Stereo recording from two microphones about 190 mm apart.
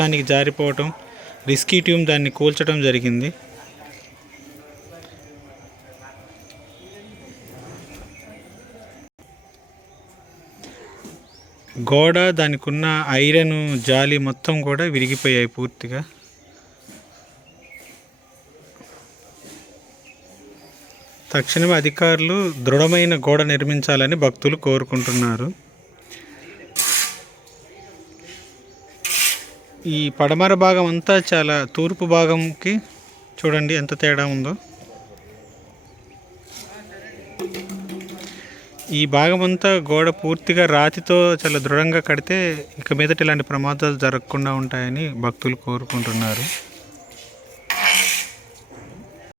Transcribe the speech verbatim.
దానికి జారిపోవటం, rescue team దాన్ని కూల్చడం జరిగింది. గోడ, దానికి ఉన్న ఐరన్ జాలి మొత్తం కూడా విరిగిపోయాయి పూర్తిగా. తక్షణమే అధికారులు దృఢమైన గోడ నిర్మించాలని భక్తులు కోరుకుంటున్నారు. ఈ పడమర భాగం అంతా చాలా తూర్పు భాగంకి చూడండి ఎంత తేడా ఉందో. ఈ భాగం అంతా గోడ పూర్తిగా రాతితో చాలా దృఢంగా కడితే ఇక మీదట ఇలాంటి ప్రమాదాలు జరగకుండా ఉంటాయని భక్తులు కోరుకుంటున్నారు.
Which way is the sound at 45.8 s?
45° left (ahead or behind).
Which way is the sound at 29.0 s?
35° left (ahead or behind).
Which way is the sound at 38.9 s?
5° left (ahead or behind).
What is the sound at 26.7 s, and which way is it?
Spray, 15° right (ahead or behind).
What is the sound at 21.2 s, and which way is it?
Speech, 15° left (ahead or behind).